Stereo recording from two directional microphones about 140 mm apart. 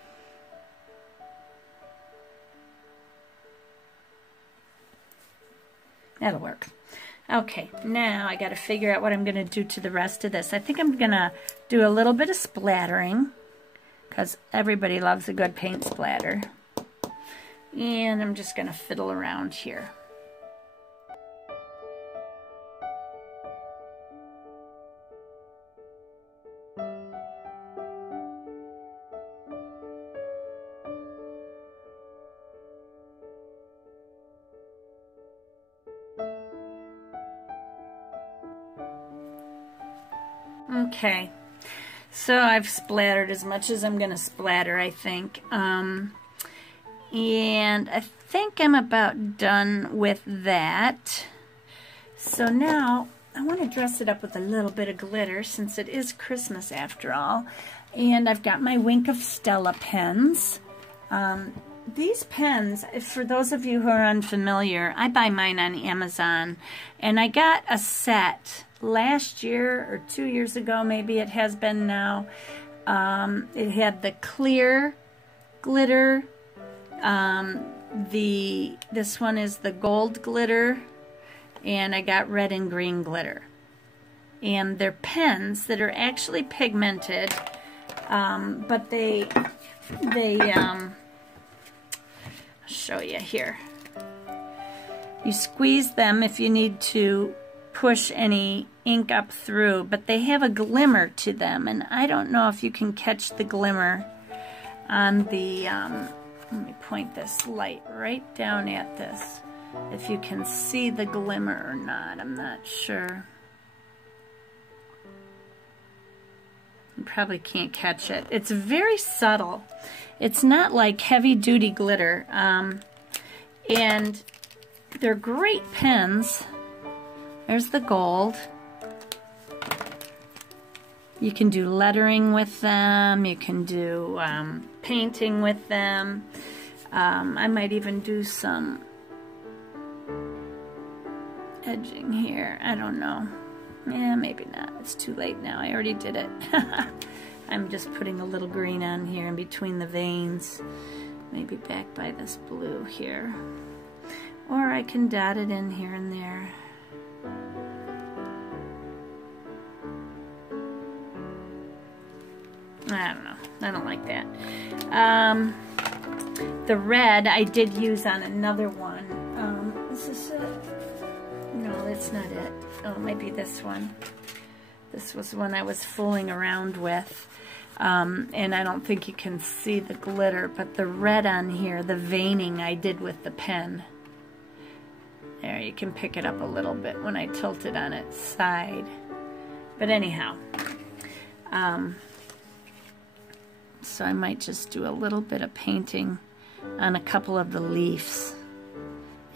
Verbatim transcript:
That'll work. Okay, now I got to figure out what I'm going to do to the rest of this. I think I'm going to do a little bit of splattering because everybody loves a good paint splatter. And I'm just going to fiddle around here. Okay, so I've splattered as much as I'm going to splatter, I think. Um, and I think I'm about done with that. So now I want to dress it up with a little bit of glitter since it is Christmas after all. And I've got my Wink of Stella pens. Um, These pens, for those of you who are unfamiliar, I buy mine on Amazon. And I got a set last year or two years ago, maybe it has been now. Um, it had the clear glitter. Um, the this one is the gold glitter. And I got red and green glitter. And they're pens that are actually pigmented. Um, but they... they um, show you here. You squeeze them if you need to push any ink up through, but they have a glimmer to them, and I don't know if you can catch the glimmer on the, um, let me point this light right down at this, if you can see the glimmer or not, I'm not sure. You probably can't catch it. It's very subtle. It's not like heavy-duty glitter, um, and they're great pens. There's the gold. You can do lettering with them. You can do um, painting with them. Um, I might even do some edging here. I don't know. Yeah, maybe not. It's too late now. I already did it. I'm just putting a little green on here in between the veins. Maybe back by this blue here. Or I can dot it in here and there. I don't know. I don't like that. Um, the red I did use on another one. Um, is this it? No, that's not it. Oh, it might be this one. This was one I was fooling around with. Um, and I don't think you can see the glitter, but the red on here, the veining I did with the pen. There, you can pick it up a little bit when I tilt it on its side. But anyhow, um, so I might just do a little bit of painting on a couple of the leaves.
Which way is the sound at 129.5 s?
15° left (ahead or behind).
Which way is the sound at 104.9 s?
15° left (ahead or behind).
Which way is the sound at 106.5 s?
5° right (ahead or behind).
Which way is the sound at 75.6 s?
20° right (ahead or behind).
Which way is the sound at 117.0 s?
15° right (ahead or behind).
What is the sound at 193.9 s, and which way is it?
Speech, 30° right (ahead or behind).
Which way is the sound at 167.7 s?
10° left (ahead or behind).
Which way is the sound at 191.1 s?
20° right (ahead or behind).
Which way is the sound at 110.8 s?
5° right (ahead or behind).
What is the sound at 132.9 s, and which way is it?
Speech, 35° right (ahead or behind).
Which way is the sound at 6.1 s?
20° left (ahead or behind).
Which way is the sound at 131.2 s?
40° right (ahead or behind).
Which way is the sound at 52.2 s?
10° left (ahead or behind).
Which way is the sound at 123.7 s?
5° right (ahead or behind).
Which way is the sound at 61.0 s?
25° left (ahead or behind).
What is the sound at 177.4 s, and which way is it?
Speech, 15° right (ahead or behind).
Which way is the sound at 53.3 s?
25° left (ahead or behind).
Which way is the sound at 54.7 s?
5° left (ahead or behind).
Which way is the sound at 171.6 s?
Centre (ahead or behind).